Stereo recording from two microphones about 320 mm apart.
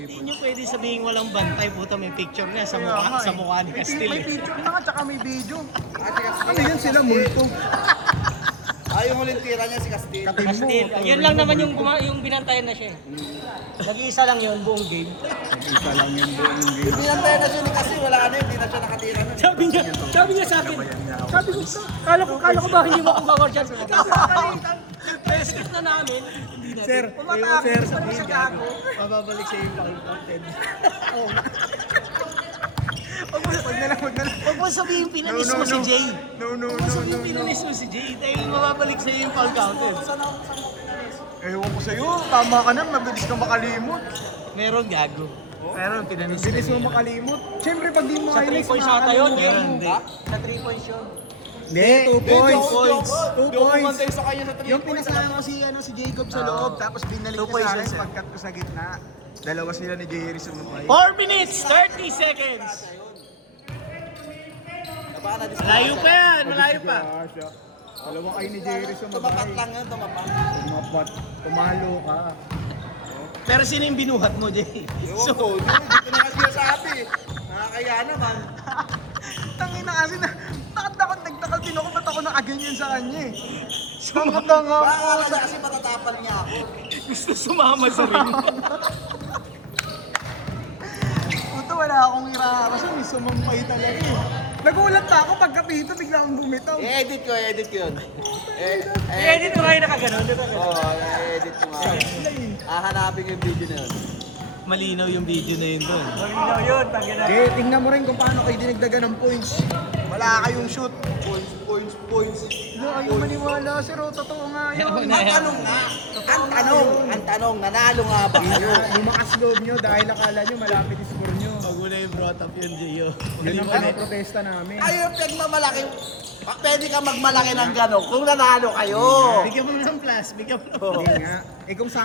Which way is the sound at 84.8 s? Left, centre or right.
Centre.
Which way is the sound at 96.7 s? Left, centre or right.
Centre.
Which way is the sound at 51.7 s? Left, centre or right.
Left.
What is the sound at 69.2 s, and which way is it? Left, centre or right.
Speech, centre.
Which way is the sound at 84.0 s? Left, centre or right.
Right.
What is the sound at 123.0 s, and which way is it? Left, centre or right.
A man's voice, left.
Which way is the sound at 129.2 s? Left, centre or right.
Left.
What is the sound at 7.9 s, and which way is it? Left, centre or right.
Chuckle, centre.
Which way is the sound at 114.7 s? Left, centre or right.
Centre.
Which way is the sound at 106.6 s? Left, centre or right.
Centre.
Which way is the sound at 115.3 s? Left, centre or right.
Centre.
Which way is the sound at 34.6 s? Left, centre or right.
Centre.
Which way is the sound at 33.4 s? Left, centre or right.
Centre.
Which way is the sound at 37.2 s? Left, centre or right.
Centre.